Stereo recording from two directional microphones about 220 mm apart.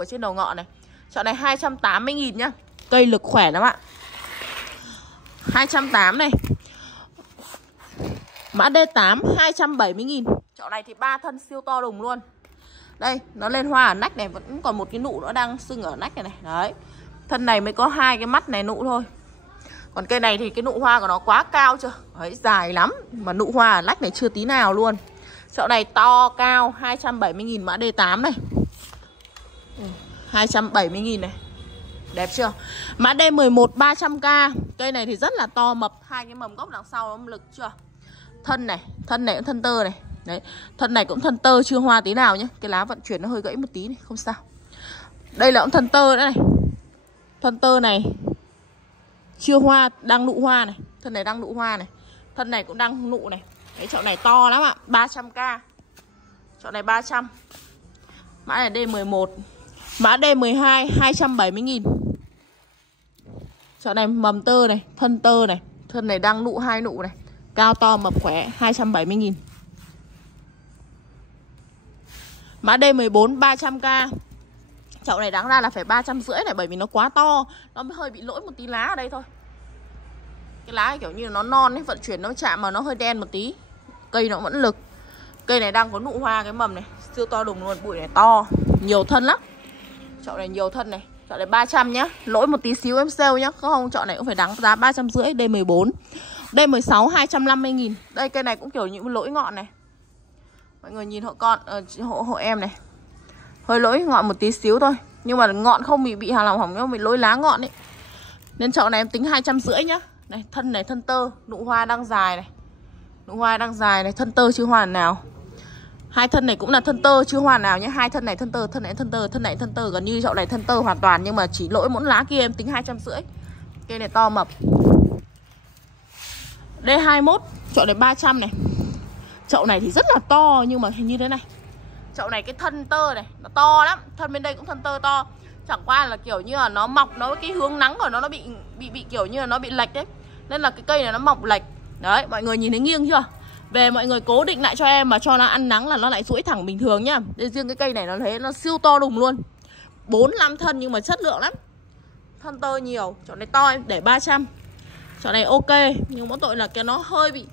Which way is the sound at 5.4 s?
20° left (ahead or behind).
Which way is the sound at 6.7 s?
35° left (ahead or behind).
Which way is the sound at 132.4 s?
Centre (ahead or behind).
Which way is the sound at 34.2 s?
20° left (ahead or behind).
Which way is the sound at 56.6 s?
5° left (ahead or behind).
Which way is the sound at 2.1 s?
10° left (ahead or behind).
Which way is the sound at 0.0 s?
10° left (ahead or behind).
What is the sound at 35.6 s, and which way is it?
A woman's voice, 25° left (ahead or behind).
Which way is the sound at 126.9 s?
25° left (ahead or behind).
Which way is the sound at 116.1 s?
25° left (ahead or behind).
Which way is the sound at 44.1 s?
15° left (ahead or behind).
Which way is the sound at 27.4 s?
15° left (ahead or behind).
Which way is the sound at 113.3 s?
5° left (ahead or behind).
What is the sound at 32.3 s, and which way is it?
A woman's voice, 15° left (ahead or behind).